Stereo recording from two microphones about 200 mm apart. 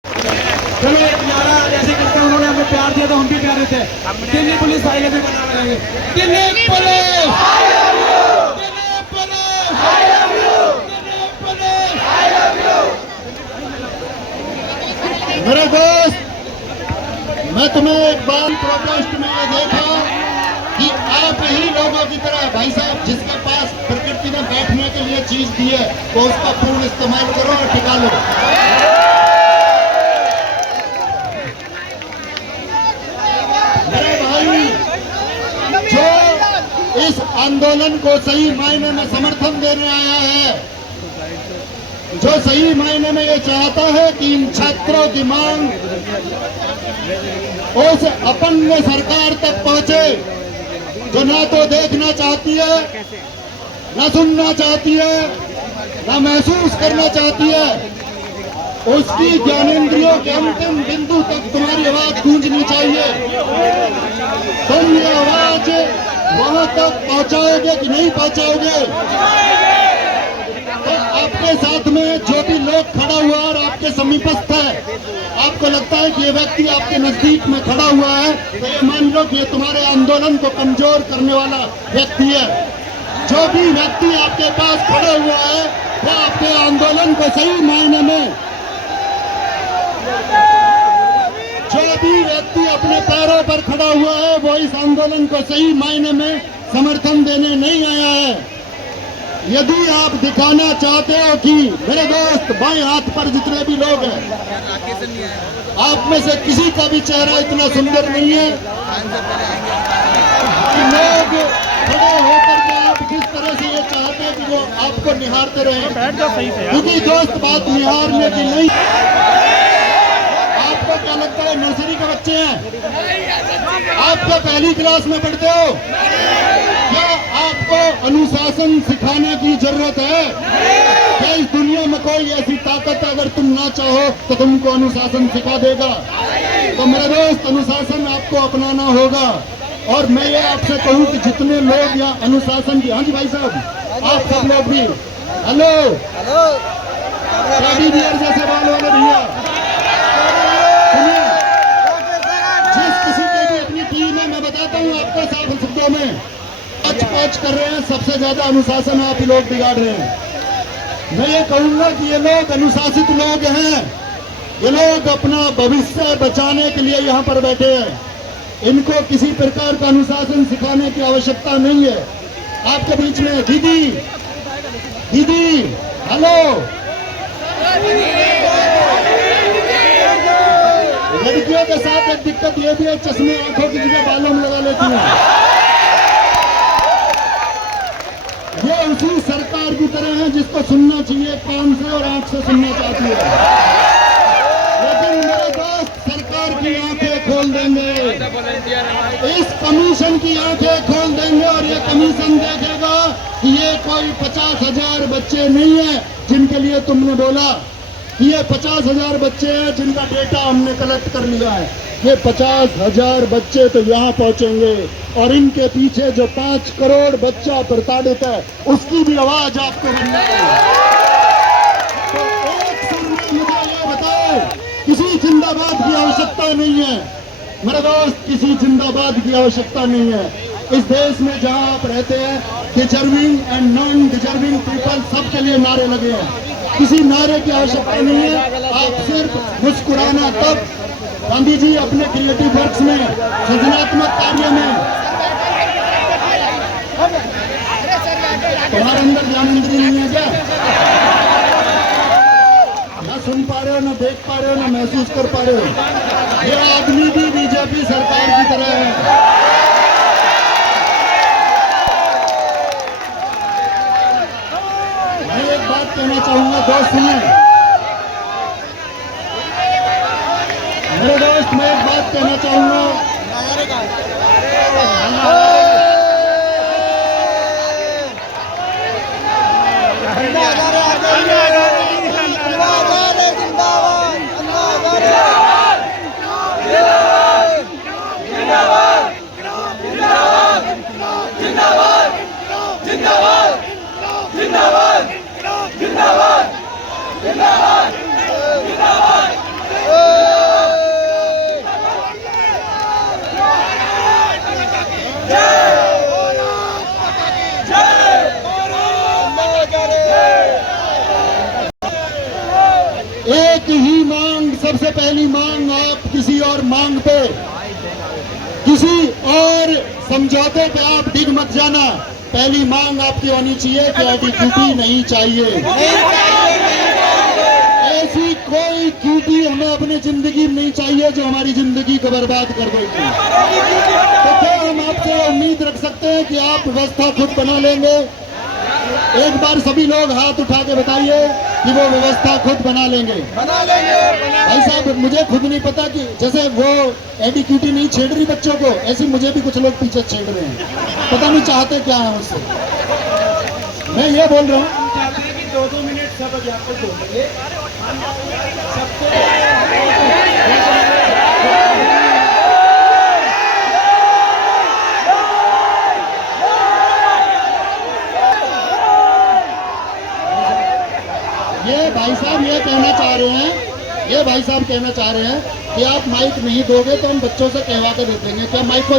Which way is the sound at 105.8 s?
60° right (ahead or behind).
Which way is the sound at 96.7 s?
15° left (ahead or behind).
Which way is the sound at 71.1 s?
55° right (ahead or behind).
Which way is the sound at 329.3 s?
55° right (ahead or behind).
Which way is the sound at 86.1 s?
55° left (ahead or behind).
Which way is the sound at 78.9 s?
25° right (ahead or behind).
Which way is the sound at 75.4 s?
55° right (ahead or behind).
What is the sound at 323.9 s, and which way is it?
Speech, 20° right (ahead or behind).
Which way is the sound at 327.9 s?
55° right (ahead or behind).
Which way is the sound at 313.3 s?
55° right (ahead or behind).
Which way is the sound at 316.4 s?
55° right (ahead or behind).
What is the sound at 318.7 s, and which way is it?
A man's voice, 55° right (ahead or behind).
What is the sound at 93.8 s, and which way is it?
A man's voice, 5° right (ahead or behind).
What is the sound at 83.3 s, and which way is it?
A man's voice, 55° right (ahead or behind).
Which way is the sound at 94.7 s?
10° right (ahead or behind).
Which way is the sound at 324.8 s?
55° right (ahead or behind).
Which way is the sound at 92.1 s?
55° right (ahead or behind).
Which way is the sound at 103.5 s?
30° right (ahead or behind).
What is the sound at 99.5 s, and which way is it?
A man's voice, 15° left (ahead or behind).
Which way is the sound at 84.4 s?
25° right (ahead or behind).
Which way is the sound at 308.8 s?
30° left (ahead or behind).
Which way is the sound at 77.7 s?
55° right (ahead or behind).